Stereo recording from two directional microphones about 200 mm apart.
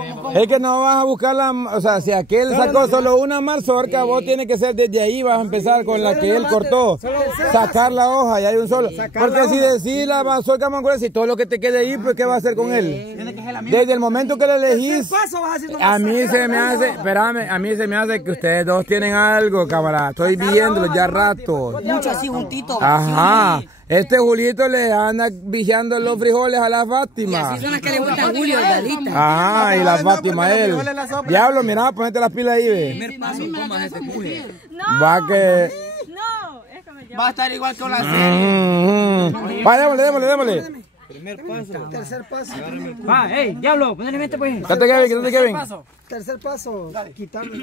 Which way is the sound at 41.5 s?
50° left (ahead or behind).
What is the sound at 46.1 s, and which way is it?
Speech, 55° left (ahead or behind).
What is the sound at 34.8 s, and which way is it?
Speech, 10° right (ahead or behind).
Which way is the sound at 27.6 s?
50° right (ahead or behind).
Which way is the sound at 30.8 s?
5° right (ahead or behind).